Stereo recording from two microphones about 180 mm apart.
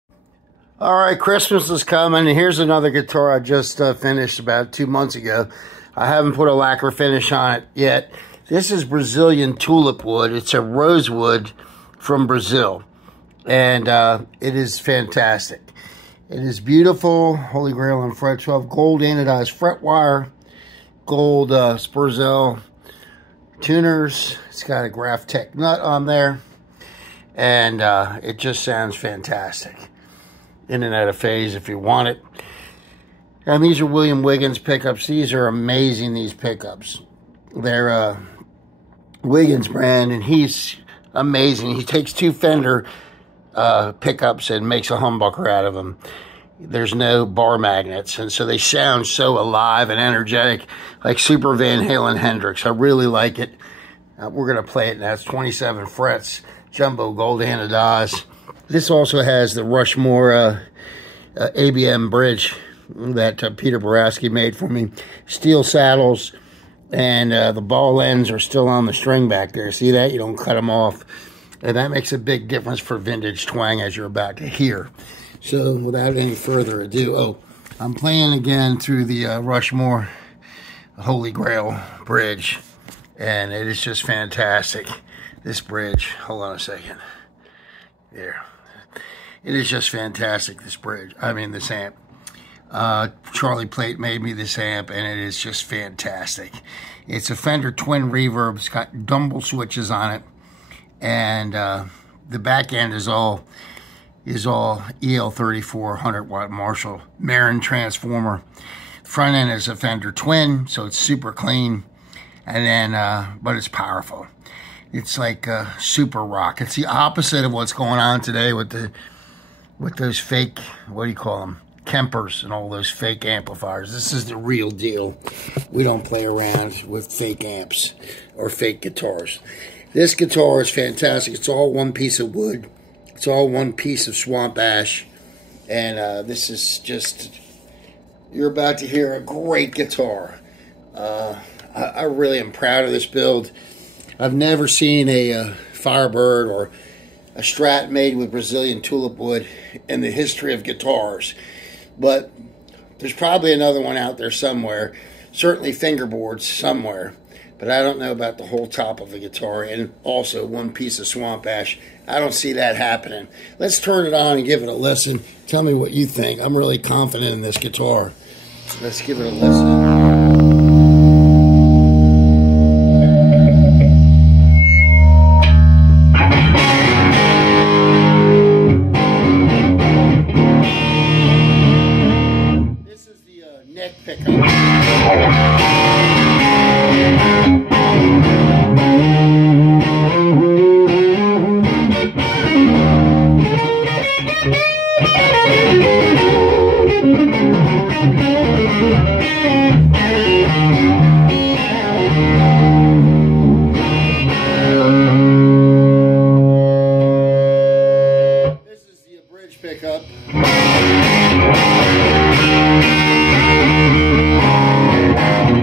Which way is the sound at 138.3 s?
15° left (ahead or behind).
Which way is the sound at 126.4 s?
40° left (ahead or behind).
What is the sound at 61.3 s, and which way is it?
Speech, 10° right (ahead or behind).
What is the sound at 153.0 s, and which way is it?
Speech, 20° left (ahead or behind).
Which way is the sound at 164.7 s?
40° left (ahead or behind).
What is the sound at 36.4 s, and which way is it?
Speech, 45° right (ahead or behind).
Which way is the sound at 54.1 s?
20° right (ahead or behind).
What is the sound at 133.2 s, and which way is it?
Speech, 55° right (ahead or behind).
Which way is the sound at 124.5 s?
45° left (ahead or behind).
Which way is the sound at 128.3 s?
55° right (ahead or behind).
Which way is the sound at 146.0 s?
25° left (ahead or behind).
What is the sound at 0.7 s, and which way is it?
Speech, 10° right (ahead or behind).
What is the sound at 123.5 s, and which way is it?
Speech, 10° right (ahead or behind).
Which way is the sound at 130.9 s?
25° left (ahead or behind).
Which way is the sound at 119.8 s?
5° left (ahead or behind).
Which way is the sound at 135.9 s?
20° left (ahead or behind).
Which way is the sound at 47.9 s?
Centre (ahead or behind).